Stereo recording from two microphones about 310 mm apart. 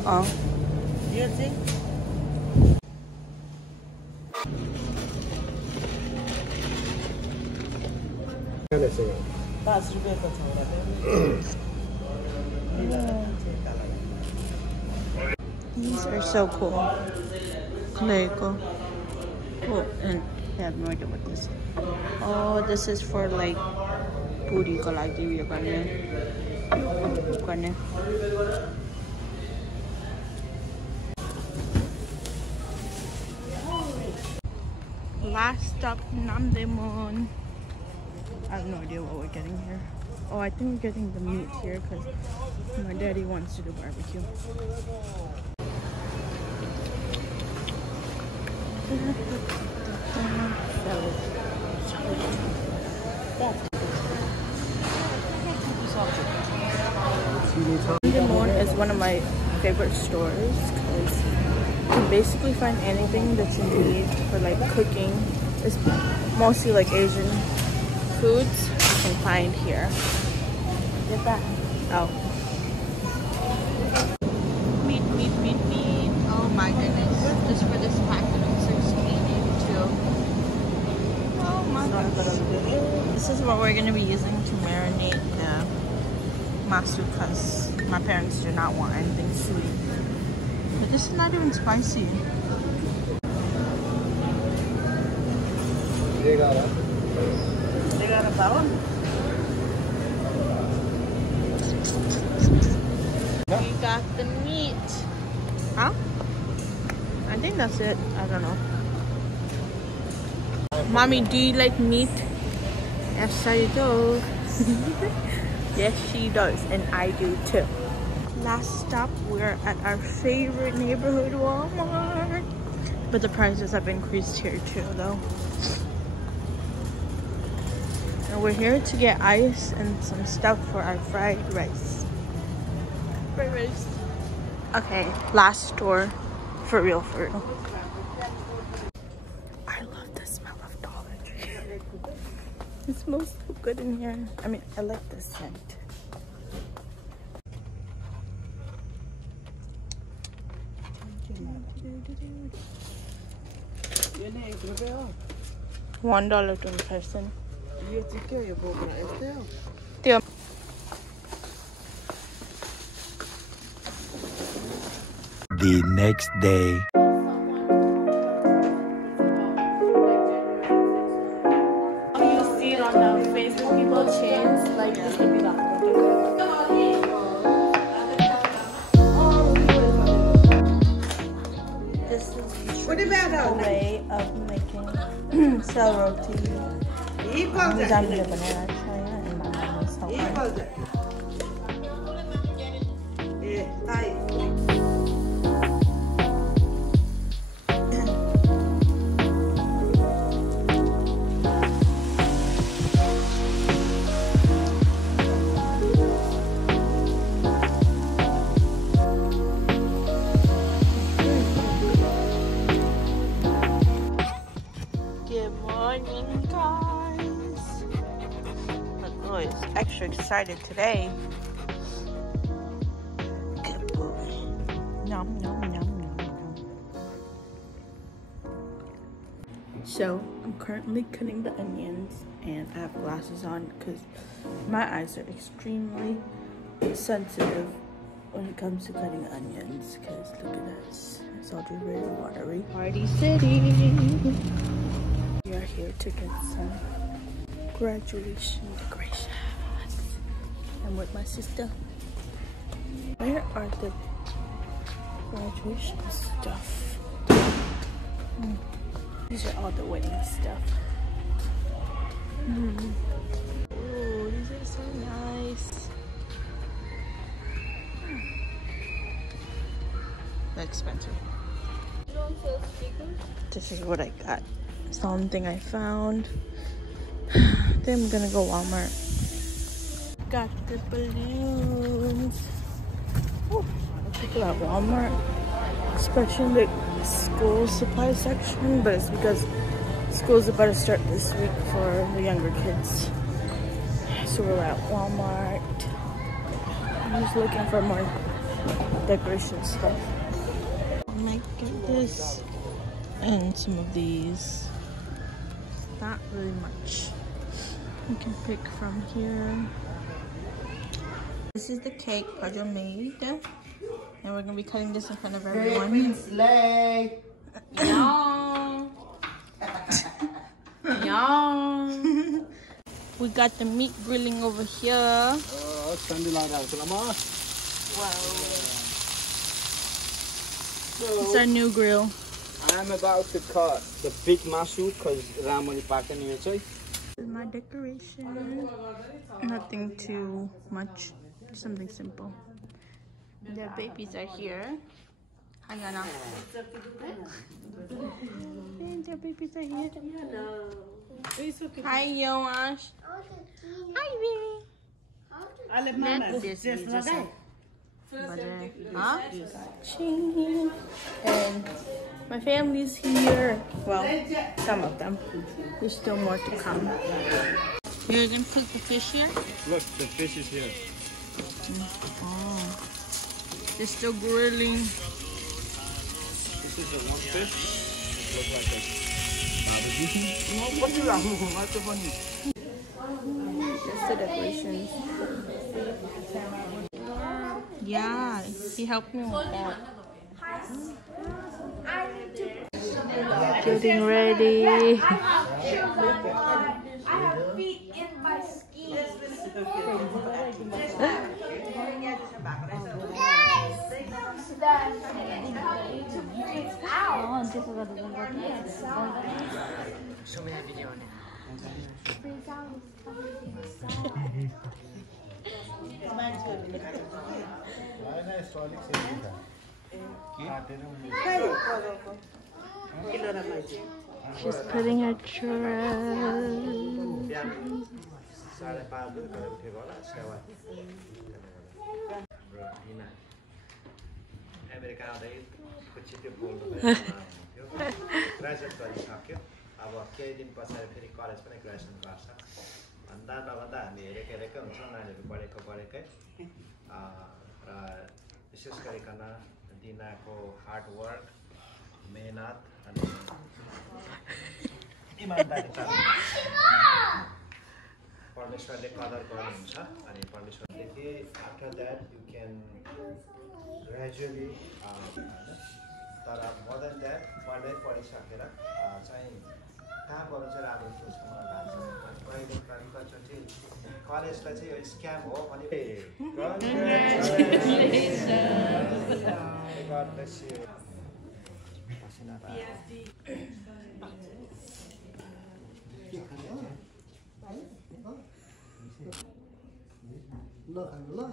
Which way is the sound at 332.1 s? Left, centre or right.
Centre.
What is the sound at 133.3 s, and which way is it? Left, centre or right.
Speech, centre.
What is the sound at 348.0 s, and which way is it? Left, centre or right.
A woman's voice, centre.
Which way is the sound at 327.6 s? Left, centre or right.
Centre.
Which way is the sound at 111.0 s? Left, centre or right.
Centre.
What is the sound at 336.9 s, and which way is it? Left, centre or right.
Speech, centre.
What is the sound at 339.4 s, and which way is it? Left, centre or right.
A woman's voice, centre.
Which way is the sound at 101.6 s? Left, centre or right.
Centre.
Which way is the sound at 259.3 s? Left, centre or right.
Centre.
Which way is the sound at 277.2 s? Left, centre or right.
Centre.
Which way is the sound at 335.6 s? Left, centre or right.
Right.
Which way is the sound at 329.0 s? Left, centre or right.
Centre.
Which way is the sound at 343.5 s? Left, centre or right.
Centre.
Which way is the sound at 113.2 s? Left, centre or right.
Centre.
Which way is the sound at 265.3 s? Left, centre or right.
Centre.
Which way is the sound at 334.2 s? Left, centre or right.
Centre.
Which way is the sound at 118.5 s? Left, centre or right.
Centre.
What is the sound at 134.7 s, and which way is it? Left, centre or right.
A woman's voice, centre.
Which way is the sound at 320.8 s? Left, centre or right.
Centre.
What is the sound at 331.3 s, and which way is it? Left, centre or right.
A woman's voice, centre.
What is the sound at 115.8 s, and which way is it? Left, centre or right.
Speech, centre.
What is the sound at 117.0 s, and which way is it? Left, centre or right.
Speech, centre.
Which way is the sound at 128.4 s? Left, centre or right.
Centre.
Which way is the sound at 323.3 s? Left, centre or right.
Centre.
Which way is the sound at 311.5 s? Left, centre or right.
Centre.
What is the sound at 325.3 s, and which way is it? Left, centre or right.
Speech, centre.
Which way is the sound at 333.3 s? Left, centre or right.
Centre.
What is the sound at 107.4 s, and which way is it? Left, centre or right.
Speech, centre.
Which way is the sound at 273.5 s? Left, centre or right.
Centre.